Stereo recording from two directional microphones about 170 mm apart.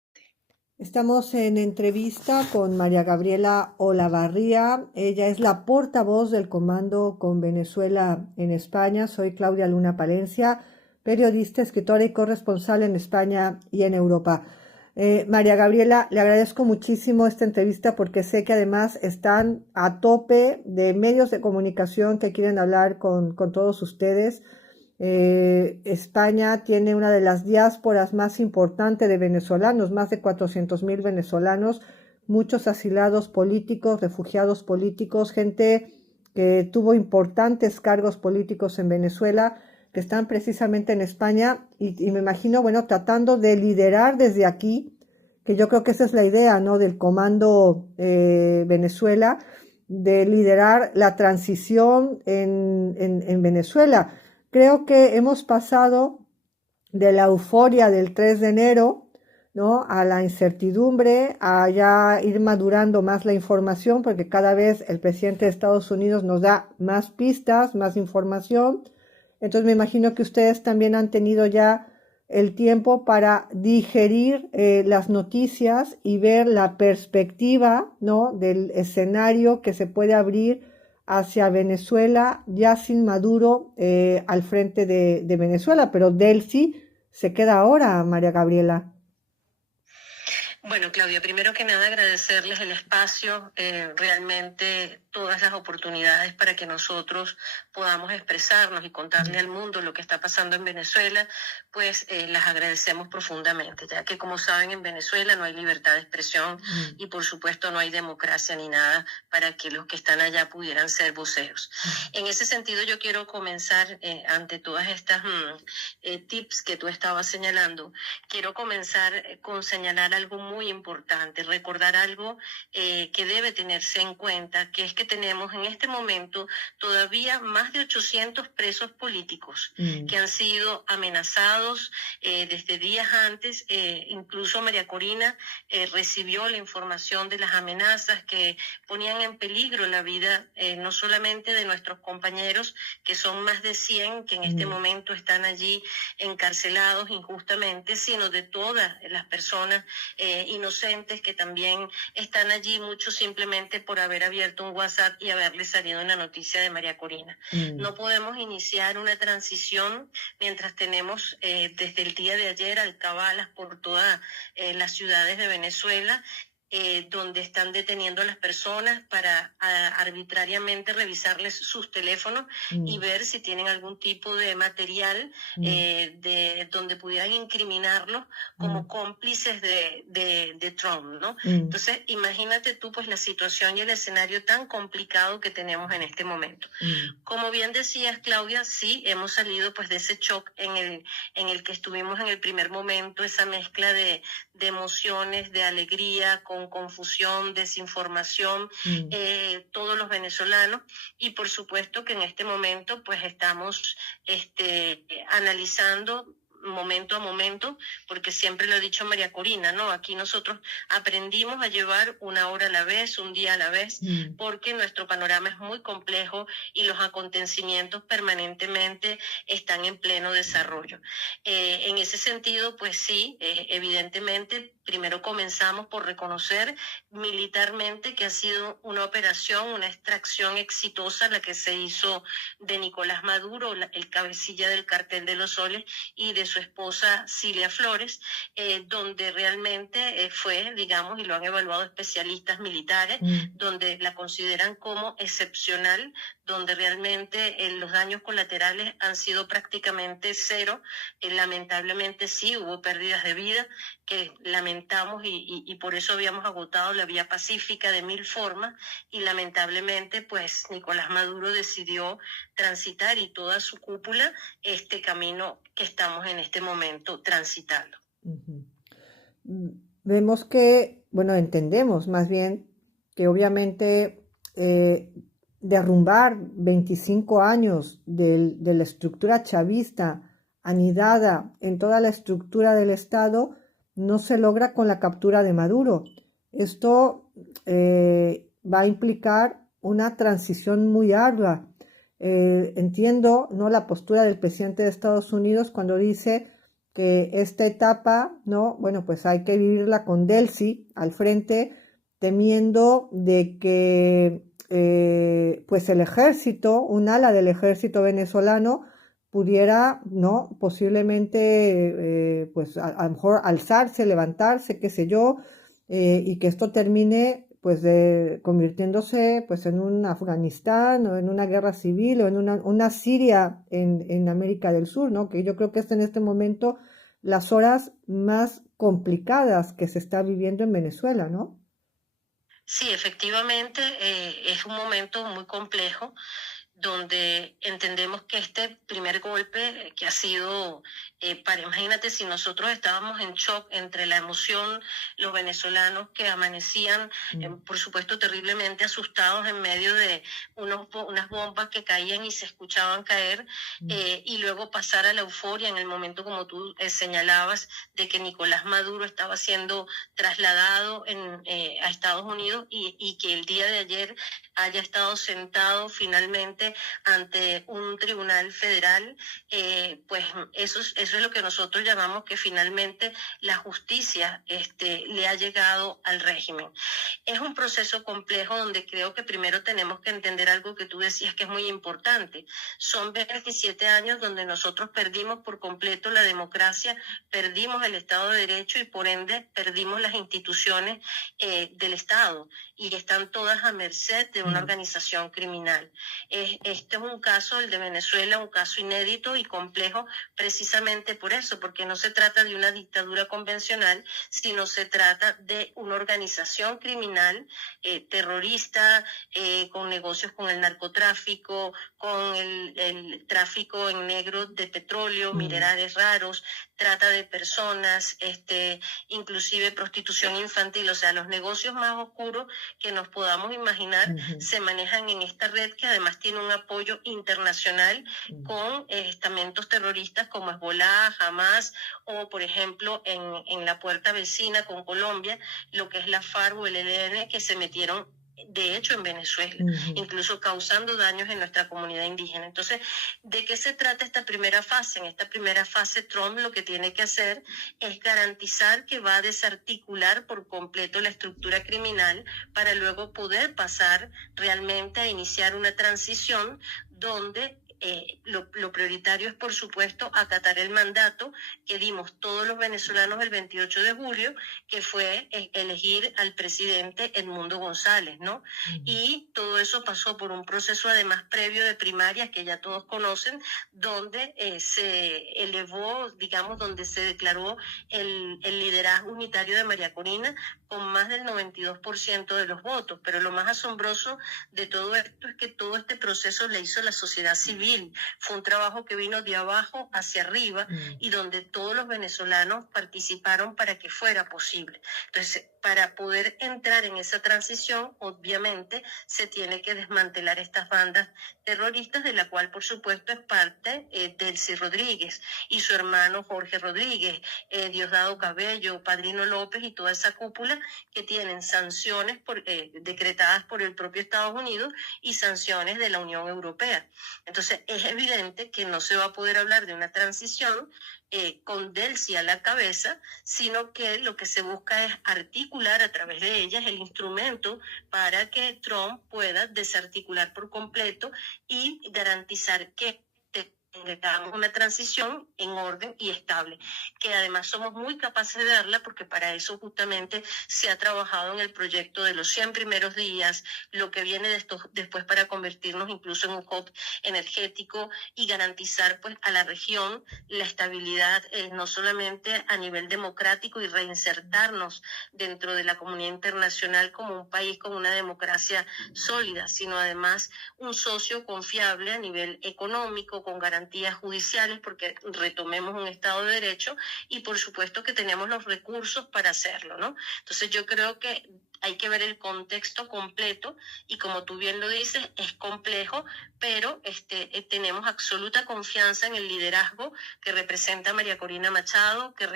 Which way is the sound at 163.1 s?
15° right (ahead or behind).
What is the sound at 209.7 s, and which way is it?
Speech, 10° right (ahead or behind).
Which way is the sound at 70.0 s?
20° right (ahead or behind).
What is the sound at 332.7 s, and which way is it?
Speech, 5° right (ahead or behind).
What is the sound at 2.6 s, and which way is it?
Speech, 25° left (ahead or behind).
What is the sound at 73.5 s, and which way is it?
Speech, 15° left (ahead or behind).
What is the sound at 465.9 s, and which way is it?
Speech, 15° right (ahead or behind).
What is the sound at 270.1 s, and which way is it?
Speech, 20° left (ahead or behind).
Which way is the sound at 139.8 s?
10° right (ahead or behind).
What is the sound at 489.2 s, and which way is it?
Speech, 15° right (ahead or behind).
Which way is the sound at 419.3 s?
15° right (ahead or behind).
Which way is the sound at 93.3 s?
15° right (ahead or behind).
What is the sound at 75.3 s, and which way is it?
Speech, 10° left (ahead or behind).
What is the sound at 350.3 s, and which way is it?
Speech, centre (ahead or behind).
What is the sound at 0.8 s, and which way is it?
Speech, 40° left (ahead or behind).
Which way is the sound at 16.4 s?
15° right (ahead or behind).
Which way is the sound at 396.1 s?
10° right (ahead or behind).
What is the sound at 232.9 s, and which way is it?
Speech, 10° right (ahead or behind).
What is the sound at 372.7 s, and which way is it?
A woman's voice, 10° right (ahead or behind).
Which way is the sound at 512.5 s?
15° right (ahead or behind).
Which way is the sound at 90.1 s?
10° right (ahead or behind).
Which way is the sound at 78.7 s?
15° left (ahead or behind).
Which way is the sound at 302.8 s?
15° left (ahead or behind).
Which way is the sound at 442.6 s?
10° right (ahead or behind).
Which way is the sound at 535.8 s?
10° right (ahead or behind).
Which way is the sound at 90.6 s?
10° right (ahead or behind).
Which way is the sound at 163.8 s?
15° right (ahead or behind).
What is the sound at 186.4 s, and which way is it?
Speech, 10° right (ahead or behind).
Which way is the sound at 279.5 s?
20° left (ahead or behind).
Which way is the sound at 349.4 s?
15° right (ahead or behind).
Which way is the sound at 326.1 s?
15° left (ahead or behind).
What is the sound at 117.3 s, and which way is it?
Speech, 5° right (ahead or behind).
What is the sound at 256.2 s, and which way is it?
Speech, 15° right (ahead or behind).